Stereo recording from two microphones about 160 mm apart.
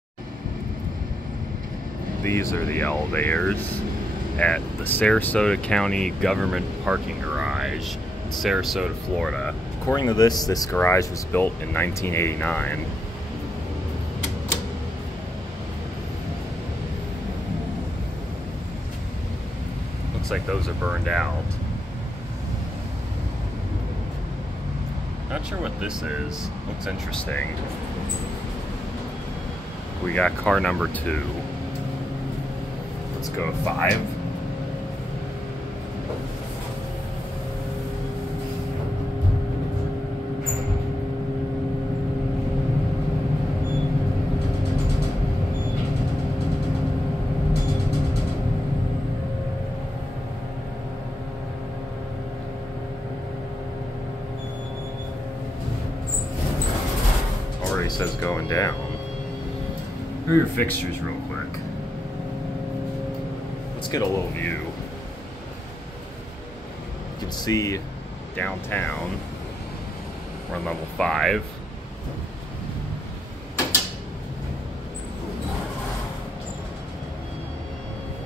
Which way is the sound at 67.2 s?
25° left (ahead or behind).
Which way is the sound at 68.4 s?
10° left (ahead or behind).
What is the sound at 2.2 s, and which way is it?
Speech, 15° left (ahead or behind).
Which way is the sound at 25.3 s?
5° right (ahead or behind).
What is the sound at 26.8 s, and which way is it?
Speech, 5° left (ahead or behind).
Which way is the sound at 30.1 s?
5° left (ahead or behind).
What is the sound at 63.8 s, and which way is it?
Speech, 20° left (ahead or behind).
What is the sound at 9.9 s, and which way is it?
Speech, 25° left (ahead or behind).